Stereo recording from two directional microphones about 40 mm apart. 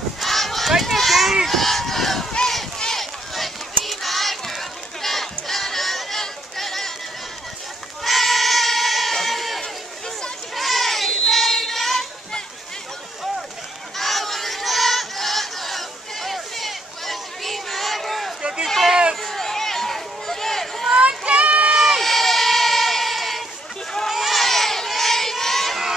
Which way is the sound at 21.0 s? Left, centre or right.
Right.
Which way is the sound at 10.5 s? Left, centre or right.
Centre.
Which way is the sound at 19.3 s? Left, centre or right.
Centre.